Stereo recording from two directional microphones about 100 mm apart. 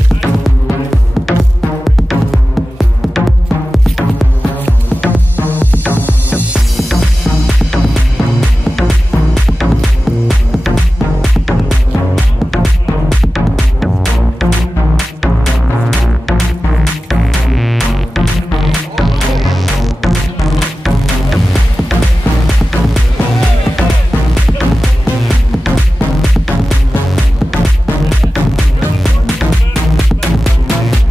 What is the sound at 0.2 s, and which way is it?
Music, centre (ahead or behind).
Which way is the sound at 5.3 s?
20° left (ahead or behind).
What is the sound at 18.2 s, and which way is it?
Music, centre (ahead or behind).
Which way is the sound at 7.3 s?
20° left (ahead or behind).